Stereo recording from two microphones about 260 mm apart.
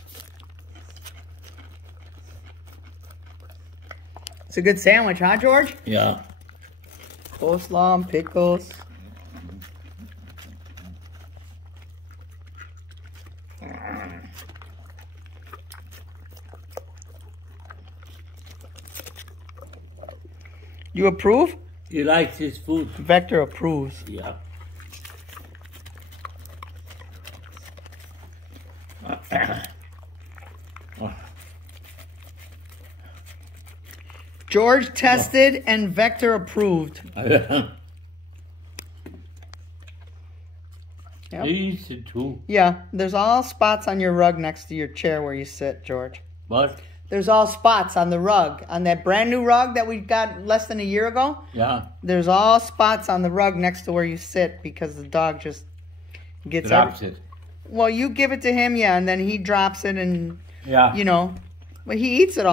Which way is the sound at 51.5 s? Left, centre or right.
Centre.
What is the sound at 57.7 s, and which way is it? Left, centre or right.
Speech, centre.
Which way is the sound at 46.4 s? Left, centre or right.
Right.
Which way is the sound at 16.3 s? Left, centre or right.
Centre.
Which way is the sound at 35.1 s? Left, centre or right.
Right.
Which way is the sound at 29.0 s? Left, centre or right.
Right.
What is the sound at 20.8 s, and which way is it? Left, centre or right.
A man's voice, centre.